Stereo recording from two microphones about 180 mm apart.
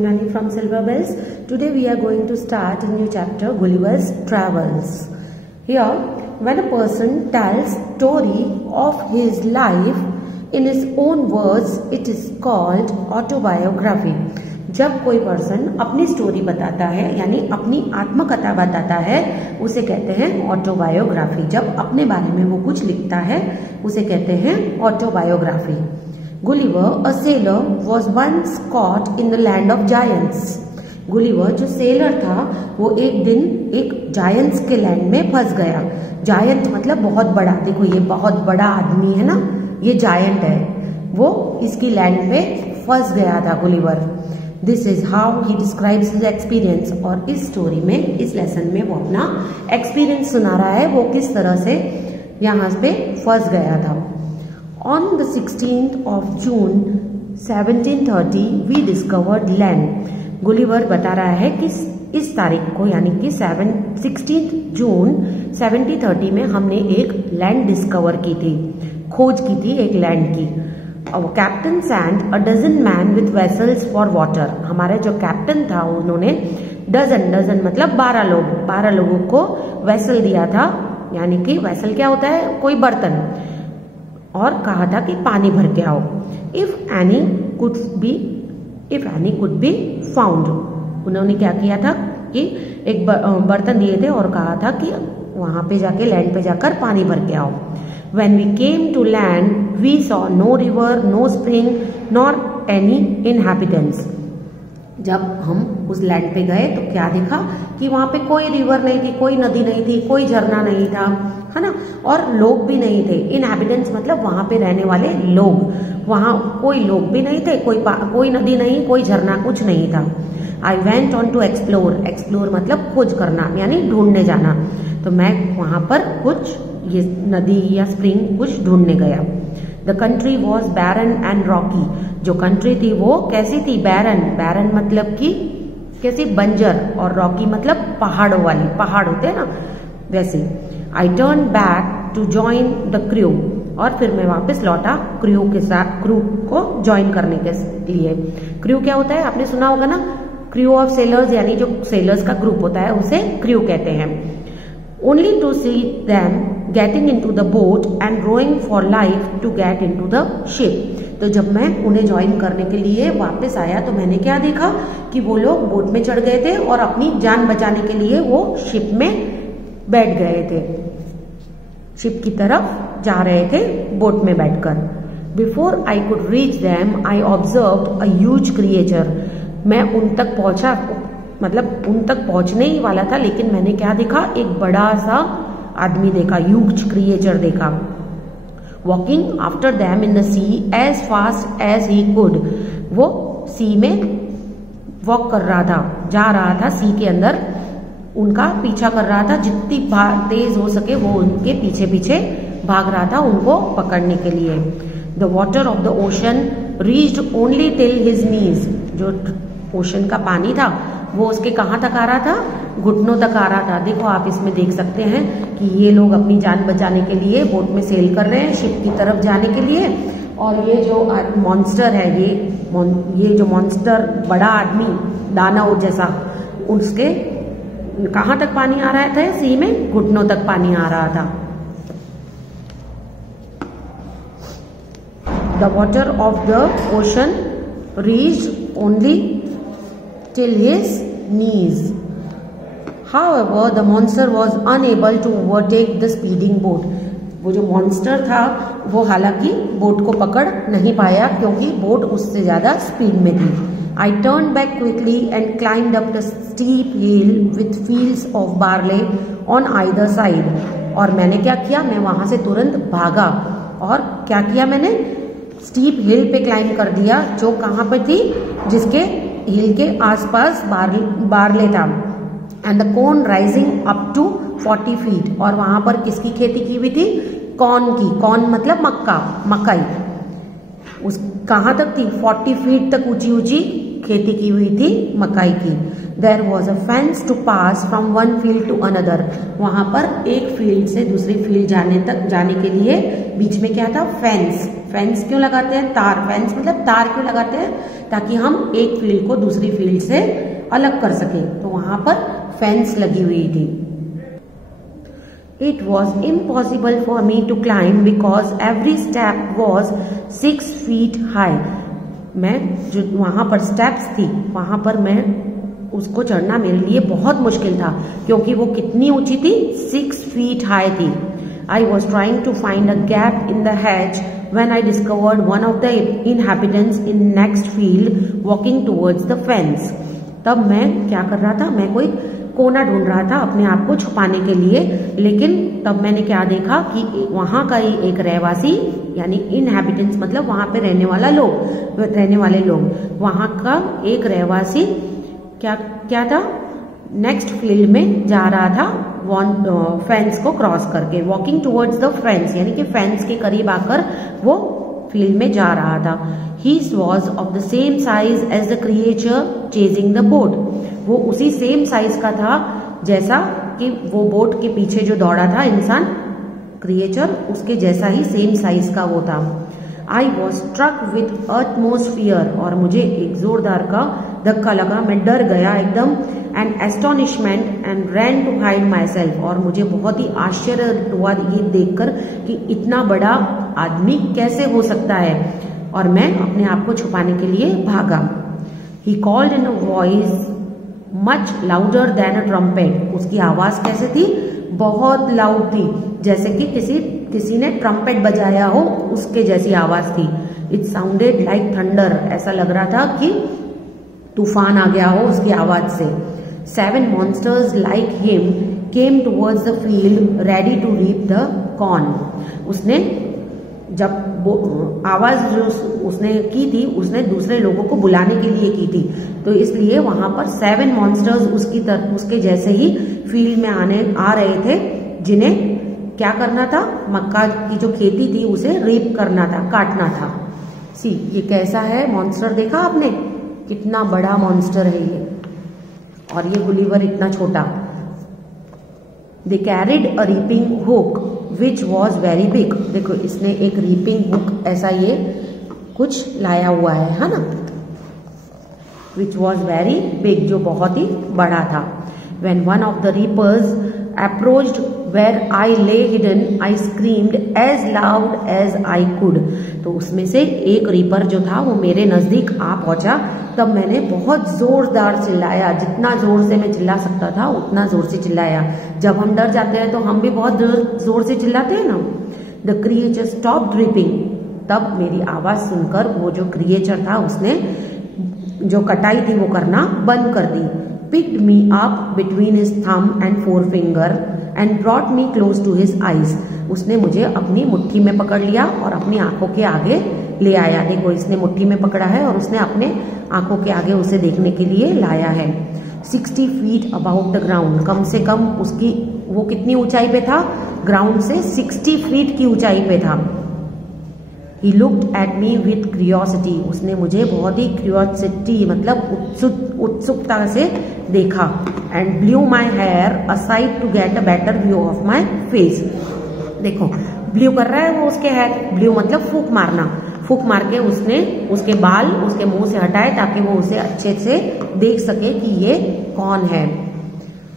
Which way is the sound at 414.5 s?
15° right (ahead or behind).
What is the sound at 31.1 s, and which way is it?
A woman's voice, 15° right (ahead or behind).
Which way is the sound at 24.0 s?
15° right (ahead or behind).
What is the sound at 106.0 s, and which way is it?
A woman's voice, 15° right (ahead or behind).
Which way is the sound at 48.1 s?
5° right (ahead or behind).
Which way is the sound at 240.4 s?
20° right (ahead or behind).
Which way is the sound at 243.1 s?
20° right (ahead or behind).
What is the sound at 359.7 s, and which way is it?
A woman's voice, 5° right (ahead or behind).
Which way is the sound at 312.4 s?
10° right (ahead or behind).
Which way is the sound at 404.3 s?
15° right (ahead or behind).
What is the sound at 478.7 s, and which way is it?
A woman's voice, 15° right (ahead or behind).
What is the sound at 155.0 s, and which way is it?
A woman's voice, 10° right (ahead or behind).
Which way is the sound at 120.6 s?
10° right (ahead or behind).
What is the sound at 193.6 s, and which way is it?
A woman's voice, 5° right (ahead or behind).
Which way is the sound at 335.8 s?
10° right (ahead or behind).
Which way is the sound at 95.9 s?
15° right (ahead or behind).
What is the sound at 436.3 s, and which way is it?
A woman's voice, 15° right (ahead or behind).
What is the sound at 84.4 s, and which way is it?
A woman's voice, 10° right (ahead or behind).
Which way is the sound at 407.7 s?
15° right (ahead or behind).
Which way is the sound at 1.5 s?
15° right (ahead or behind).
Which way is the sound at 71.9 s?
10° right (ahead or behind).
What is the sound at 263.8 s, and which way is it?
A woman's voice, 15° right (ahead or behind).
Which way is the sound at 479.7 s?
15° right (ahead or behind).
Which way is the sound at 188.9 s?
10° right (ahead or behind).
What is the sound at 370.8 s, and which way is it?
A woman's voice, 10° right (ahead or behind).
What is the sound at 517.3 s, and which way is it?
A woman's voice, 10° right (ahead or behind).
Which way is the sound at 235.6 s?
15° right (ahead or behind).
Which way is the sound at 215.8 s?
10° right (ahead or behind).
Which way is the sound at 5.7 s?
15° right (ahead or behind).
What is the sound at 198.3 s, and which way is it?
A woman's voice, 10° right (ahead or behind).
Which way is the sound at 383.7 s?
10° right (ahead or behind).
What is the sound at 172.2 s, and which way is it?
A woman's voice, 10° right (ahead or behind).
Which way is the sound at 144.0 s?
10° right (ahead or behind).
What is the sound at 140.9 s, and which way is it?
A woman's voice, 10° right (ahead or behind).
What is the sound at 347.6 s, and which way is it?
A woman's voice, 10° right (ahead or behind).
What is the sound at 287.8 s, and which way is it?
A woman's voice, 15° right (ahead or behind).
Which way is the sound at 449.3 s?
10° right (ahead or behind).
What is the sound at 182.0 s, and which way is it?
A woman's voice, 10° right (ahead or behind).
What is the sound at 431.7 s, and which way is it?
A woman's voice, 15° right (ahead or behind).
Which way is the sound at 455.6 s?
10° right (ahead or behind).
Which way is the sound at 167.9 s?
10° right (ahead or behind).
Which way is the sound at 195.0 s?
10° right (ahead or behind).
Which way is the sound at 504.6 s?
15° right (ahead or behind).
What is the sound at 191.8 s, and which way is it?
A woman's voice, 10° right (ahead or behind).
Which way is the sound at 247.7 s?
10° right (ahead or behind).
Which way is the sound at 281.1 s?
15° right (ahead or behind).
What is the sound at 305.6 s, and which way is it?
A woman's voice, 10° right (ahead or behind).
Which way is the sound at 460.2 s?
5° right (ahead or behind).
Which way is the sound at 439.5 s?
15° right (ahead or behind).